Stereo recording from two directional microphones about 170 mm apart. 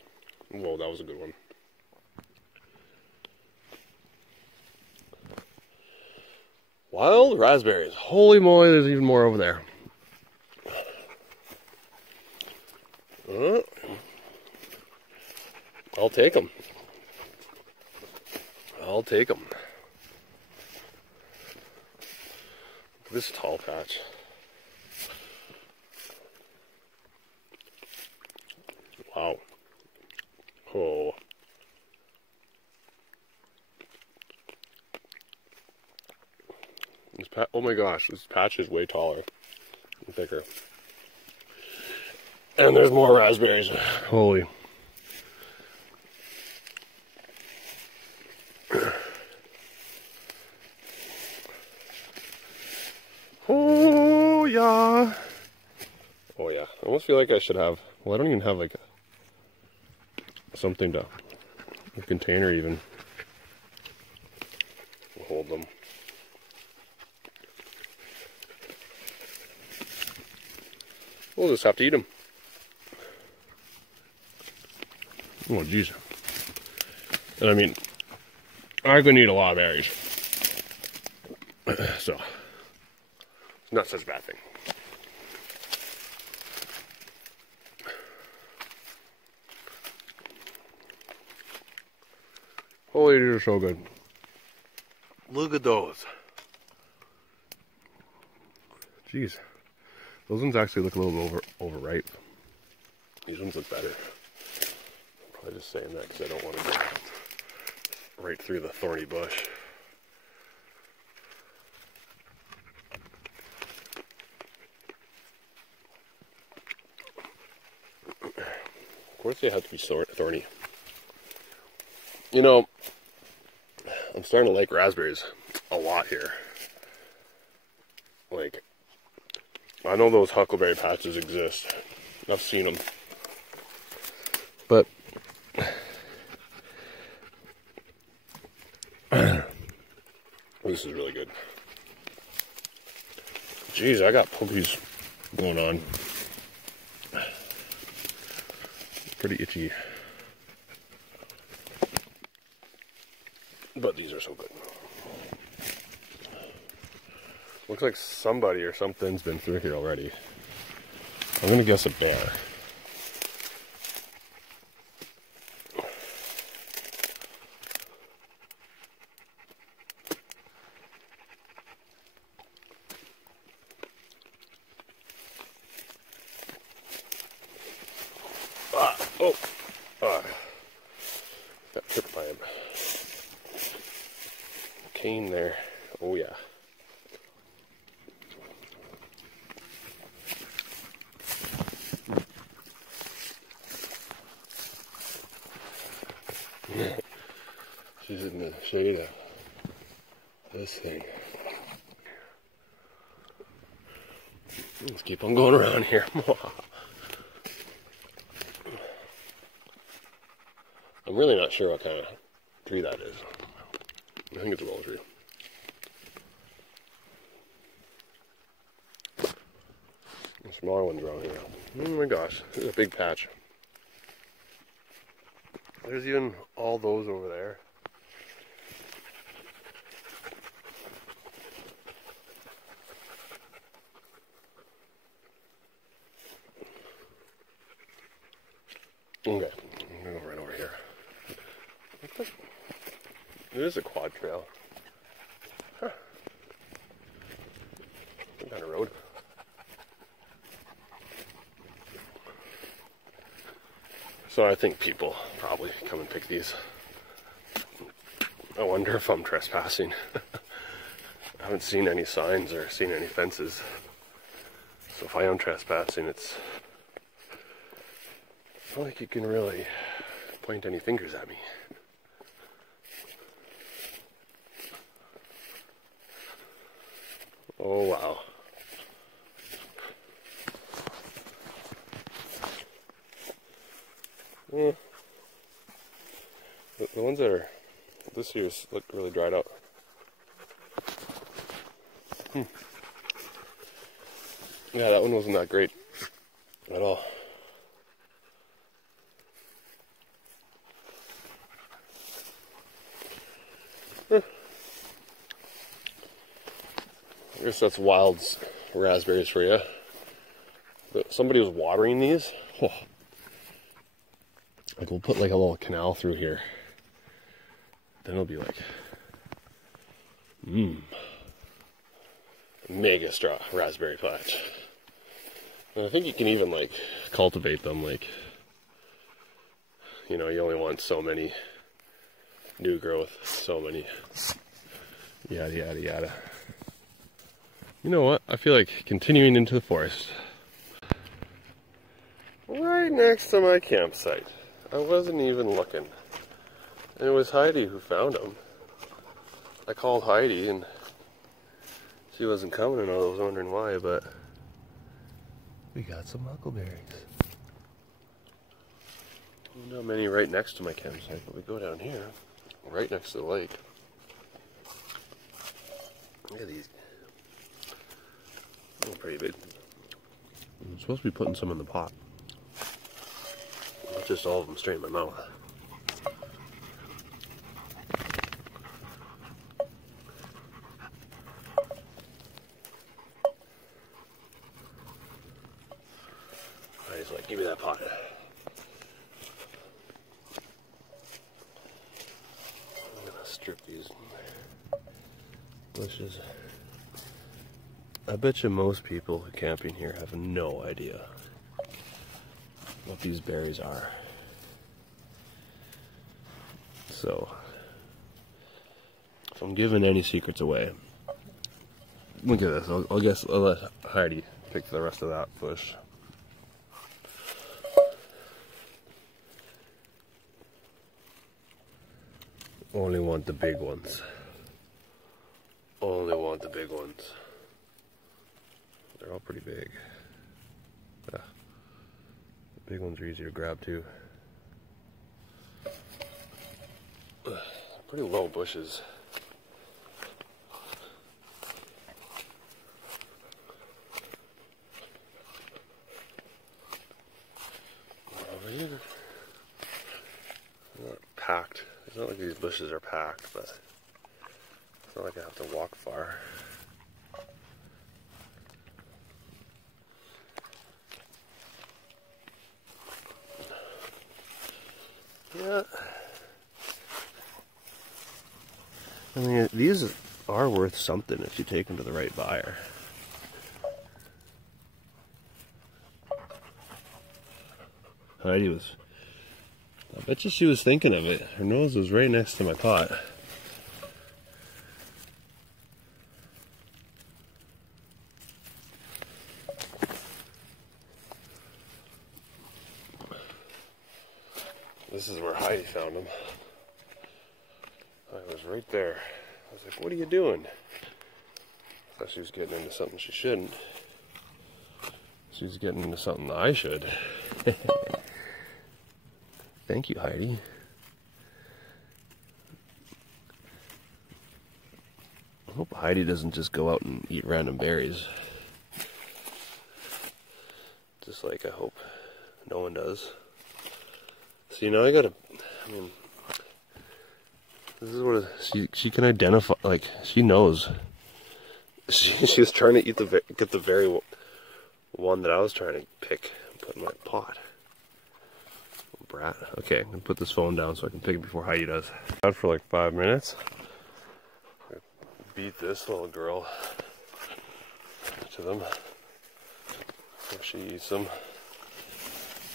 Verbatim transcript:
Whoa, that was a good one. Wild raspberries. Holy moly, there's even more over there. Uh, I'll take them. I'll take them. This tall patch. Wow. Oh. This pa oh my gosh, this patch is way taller and thicker. And there's more raspberries. Holy. Oh yeah. Oh yeah. I almost feel like I should have, well, I don't even have like a, something to, a container even. We'll hold them. We'll just have to eat them. Oh geez. And I mean, I could eat a lot of berries. So, it's not such a bad thing. Holy, these are so good. Look at those. Jeez. Those ones actually look a little over overripe. These ones look better. I'm probably just saying that because I don't want to go right through the thorny bush. Of course they have to be thorny. You know, I'm starting to like raspberries a lot here. Like, I know those huckleberry patches exist. I've seen them. But this is really good. Jeez, I got poopies going on. Pretty itchy. But these are so good. Looks like somebody or something's been through here already. I'm gonna guess a bear. Ah, oh, ah, that tripped by him. Cane there. Oh yeah. She's in the shade of this thing. Let's keep on going around here. I'm really not sure what kind of tree that is. I think it's a willow tree. The smaller ones around here. Oh my gosh, this is a big patch. There's even all those over there. Okay, I'm gonna go right over here. It is a quad trail. Huh. Some kind of road. So I think people probably come and pick these. I wonder if I'm trespassing. I haven't seen any signs or seen any fences. So if I am trespassing, it's not like you can really point any fingers at me. Oh wow. Mm. The, the ones that are, this year's look really dried out. Hmm. Yeah, that one wasn't that great at all. Huh. I guess that's wild raspberries for you. But somebody was watering these. Oh. Like we'll put like a little canal through here. Then it'll be like, mmm, mega straw raspberry patch. And I think you can even like cultivate them. Like, you know, you only want so many new growth, so many yada yada yada. You know what? I feel like continuing into the forest. Right next to my campsite. I wasn't even looking. And it was Heidi who found them. I called Heidi and she wasn't coming and I was wondering why, but we got some huckleberries. Not many right next to my campsite, but we go down here, right next to the lake. Look at these. Oh, pretty big. I'm supposed to be putting some in the pot. Not just all of them straight in my mouth. I just like, give me that pot. I'm gonna strip these bushes. I bet you most people camping here have no idea what these berries are. So, if I'm giving any secrets away, look at this. I'll, I'll guess I'll let Heidi pick the rest of that bush. Only want the big ones. Only want the big ones. They're all pretty big. Yeah. The big ones are easier to grab too. Ugh, pretty low bushes. Over here. Not packed. It's not like these bushes are packed, but it's not like I have to walk far. Yeah. I mean, these are worth something if you take them to the right buyer. Heidi was, I bet you she was thinking of it. Her nose was right next to my pot. This is where Heidi found them. I was right there. I was like, what are you doing? I thought she was getting into something she shouldn't. She's getting into something that I should. Thank you, Heidi. I hope Heidi doesn't just go out and eat random berries. Just like I hope no one does. So, you know, I gotta, I mean, this is what, she, she can identify, like, she knows. She, she was trying to eat the, get the very one that I was trying to pick and put in my pot. Oh, brat. Okay, I'm gonna put this phone down so I can pick it before Heidi does. Out for like five minutes. Beat this little girl to them. If she eats them.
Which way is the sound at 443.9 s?
40° right (ahead or behind).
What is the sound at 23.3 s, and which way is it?
Speech, 35° left (ahead or behind).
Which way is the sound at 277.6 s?
25° left (ahead or behind).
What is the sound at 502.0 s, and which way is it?
Speech, 30° left (ahead or behind).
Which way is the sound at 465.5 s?
20° left (ahead or behind).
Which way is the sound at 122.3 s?
35° left (ahead or behind).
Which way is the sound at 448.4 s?
35° left (ahead or behind).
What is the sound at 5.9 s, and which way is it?
Wheeze, 45° left (ahead or behind).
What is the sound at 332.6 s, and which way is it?
Speech, 35° left (ahead or behind).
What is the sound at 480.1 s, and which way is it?
Speech, 40° left (ahead or behind).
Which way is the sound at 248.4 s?
20° left (ahead or behind).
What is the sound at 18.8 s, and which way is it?
Speech, 40° left (ahead or behind).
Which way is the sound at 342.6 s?
15° left (ahead or behind).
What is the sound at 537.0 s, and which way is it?
Speech, 40° left (ahead or behind).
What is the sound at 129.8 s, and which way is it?
Speech, 25° left (ahead or behind).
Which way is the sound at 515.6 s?
20° left (ahead or behind).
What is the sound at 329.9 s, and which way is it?
Speech, 35° left (ahead or behind).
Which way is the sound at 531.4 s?
35° left (ahead or behind).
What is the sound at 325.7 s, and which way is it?
Speech, 35° left (ahead or behind).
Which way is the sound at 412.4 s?
25° left (ahead or behind).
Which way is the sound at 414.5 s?
20° left (ahead or behind).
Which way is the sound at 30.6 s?
35° left (ahead or behind).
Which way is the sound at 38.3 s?
40° left (ahead or behind).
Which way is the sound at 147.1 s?
50° left (ahead or behind).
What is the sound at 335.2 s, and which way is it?
Speech, 25° left (ahead or behind).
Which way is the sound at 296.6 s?
40° left (ahead or behind).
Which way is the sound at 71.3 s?
30° left (ahead or behind).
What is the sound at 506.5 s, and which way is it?
Speech, 40° left (ahead or behind).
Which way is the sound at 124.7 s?
25° left (ahead or behind).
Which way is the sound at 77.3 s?
30° left (ahead or behind).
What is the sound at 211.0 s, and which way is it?
Speech, 45° left (ahead or behind).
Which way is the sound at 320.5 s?
40° left (ahead or behind).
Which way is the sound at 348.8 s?
35° right (ahead or behind).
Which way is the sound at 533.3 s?
45° left (ahead or behind).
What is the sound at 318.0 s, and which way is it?
Speech, 30° left (ahead or behind).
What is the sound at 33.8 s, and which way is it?
Biting, 35° left (ahead or behind).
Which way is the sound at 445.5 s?
40° right (ahead or behind).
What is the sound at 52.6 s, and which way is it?
Boat, 55° right (ahead or behind).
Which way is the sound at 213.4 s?
30° left (ahead or behind).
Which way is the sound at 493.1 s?
45° left (ahead or behind).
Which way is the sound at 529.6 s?
30° left (ahead or behind).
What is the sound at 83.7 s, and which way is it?
Speech, 20° left (ahead or behind).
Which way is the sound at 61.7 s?
30° left (ahead or behind).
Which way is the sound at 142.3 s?
35° right (ahead or behind).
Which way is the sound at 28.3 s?
40° left (ahead or behind).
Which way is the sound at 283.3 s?
50° right (ahead or behind).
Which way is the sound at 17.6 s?
40° right (ahead or behind).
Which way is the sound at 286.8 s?
55° left (ahead or behind).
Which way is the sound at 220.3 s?
25° left (ahead or behind).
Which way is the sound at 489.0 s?
40° right (ahead or behind).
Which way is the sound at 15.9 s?
45° left (ahead or behind).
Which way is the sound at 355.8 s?
Centre (ahead or behind).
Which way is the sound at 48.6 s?
20° left (ahead or behind).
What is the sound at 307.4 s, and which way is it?
Speech, 40° left (ahead or behind).